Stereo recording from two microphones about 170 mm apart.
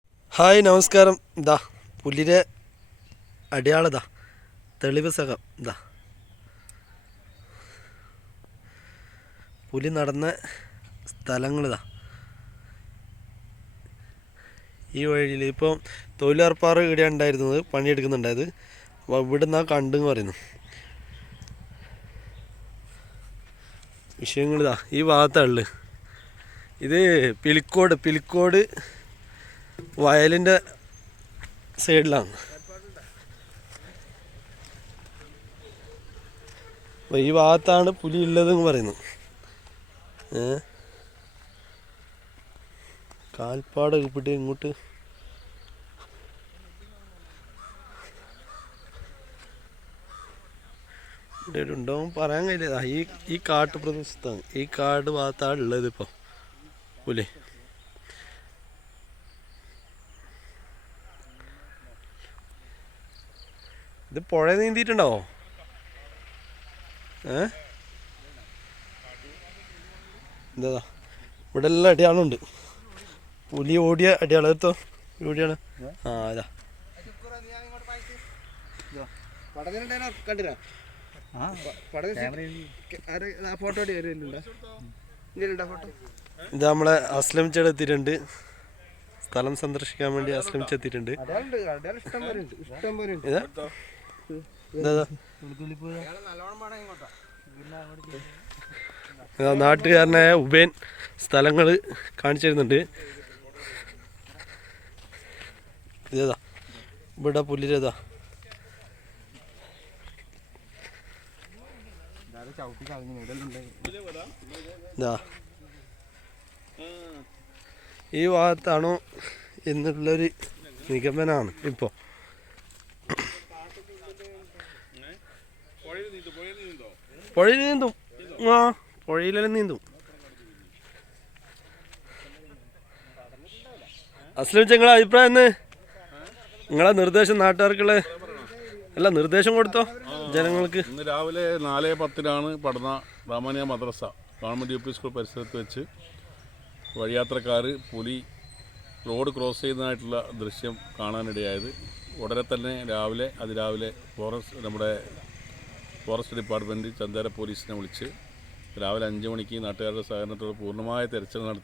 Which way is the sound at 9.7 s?
5° left (ahead or behind).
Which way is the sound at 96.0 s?
55° right (ahead or behind).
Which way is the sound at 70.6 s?
35° right (ahead or behind).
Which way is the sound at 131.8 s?
Centre (ahead or behind).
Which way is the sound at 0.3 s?
Centre (ahead or behind).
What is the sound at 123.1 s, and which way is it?
Throat clearing, 30° right (ahead or behind).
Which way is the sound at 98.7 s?
5° right (ahead or behind).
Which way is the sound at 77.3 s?
30° left (ahead or behind).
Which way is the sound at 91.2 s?
55° left (ahead or behind).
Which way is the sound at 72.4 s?
30° right (ahead or behind).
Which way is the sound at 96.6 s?
20° right (ahead or behind).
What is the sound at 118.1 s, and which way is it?
Speech, 5° right (ahead or behind).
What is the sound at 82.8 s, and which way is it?
Speech, 75° right (ahead or behind).